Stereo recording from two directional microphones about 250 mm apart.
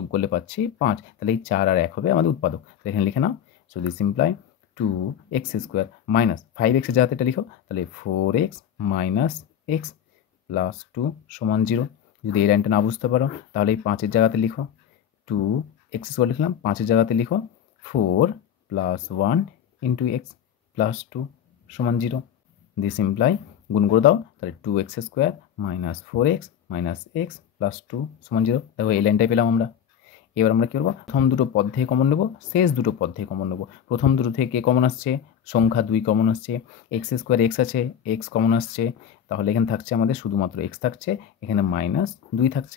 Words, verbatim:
করলে পাচ্ছি পাঁচ, তাহলে এই চার আর এক হবে আমাদের উৎপাদক। তাহলে এখানে লিখে নাও, so this imply two x square minus five এক্সের জায়গাতে এটা লিখো, তাহলে four x minus x plus two সমান জিরো। যদি এই লাইনটা না বুঝতে পারো তাহলে এই পাঁচের জায়গাতে লিখো টু এক্স স্কোয়ার লিখলাম, পাঁচের জায়গাতে লিখো four plus one into x plus two সমান জিরো। দিস ইমপ্লাই গুণ করে দাও, তাহলে two x square minus four x minus x plus two সমান জিরো। দেখো এই লাইনটাই পেলাম আমরা। এবার আমরা কী করবো, প্রথম দুটো পদ থেকে কমন নেবো, শেষ দুটো পদ থেকে কমন নেবো। প্রথম দুটো থেকে কমন আসছে, সংখ্যা দুই কমন আসছে, এক্স স্কোয়ার এক্স আছে, এক্স কমন আসছে, তাহলে এখানে থাকছে আমাদের শুধুমাত্র এক্স থাকছে, এখানে মাইনাস দুই থাকছে।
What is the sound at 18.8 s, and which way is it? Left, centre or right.
Speech, left.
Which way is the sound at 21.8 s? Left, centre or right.
Left.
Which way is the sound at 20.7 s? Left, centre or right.
Left.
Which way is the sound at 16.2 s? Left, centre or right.
Left.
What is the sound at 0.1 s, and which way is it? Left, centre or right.
Speech, left.